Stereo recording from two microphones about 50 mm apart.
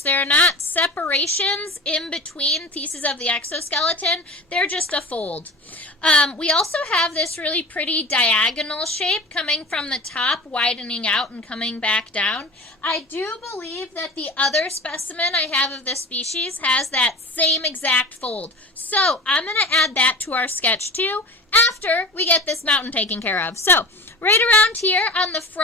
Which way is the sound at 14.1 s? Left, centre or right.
Left.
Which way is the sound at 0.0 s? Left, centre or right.
Left.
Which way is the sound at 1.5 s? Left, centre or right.
Centre.